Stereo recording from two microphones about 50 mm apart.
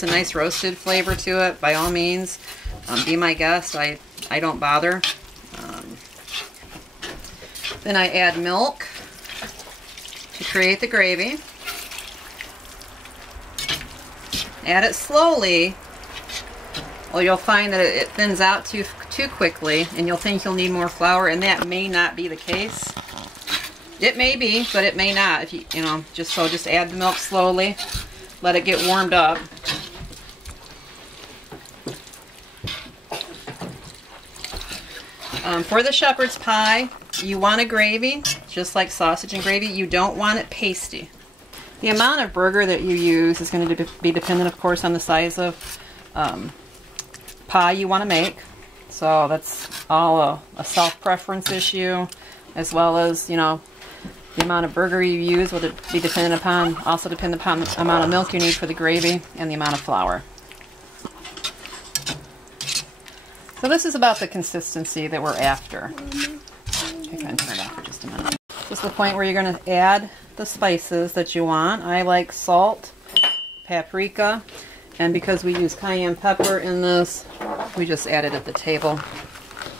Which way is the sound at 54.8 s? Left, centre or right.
Right.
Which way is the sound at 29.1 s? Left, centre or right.
Centre.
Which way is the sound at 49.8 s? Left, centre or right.
Right.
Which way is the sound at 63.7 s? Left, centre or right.
Right.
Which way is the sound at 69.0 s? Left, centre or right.
Right.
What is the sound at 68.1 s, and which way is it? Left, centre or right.
Speech, centre.